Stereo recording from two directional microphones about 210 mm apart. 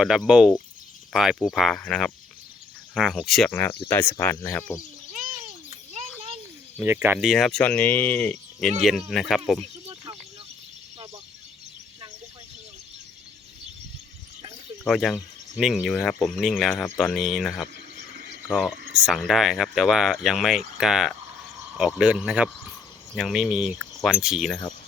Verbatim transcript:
ดับเบิลพายภูผานะครับห้าหกเชือกนะครับอยู่ใต้สะพานนะครับผมบรรยากาศดีนะครับช่วงนี้เย็นๆนะครับผมก็ยังนิ่งอยู่นะครับผมนิ่งแล้วครับตอนนี้นะครับก็สั่งได้ครับแต่ว่ายังไม่กล้าออกเดินนะครับยังไม่มีควันฉี่นะครับ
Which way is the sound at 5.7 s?
30° right (ahead or behind).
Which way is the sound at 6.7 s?
10° right (ahead or behind).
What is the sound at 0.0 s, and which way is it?
Speech, centre (ahead or behind).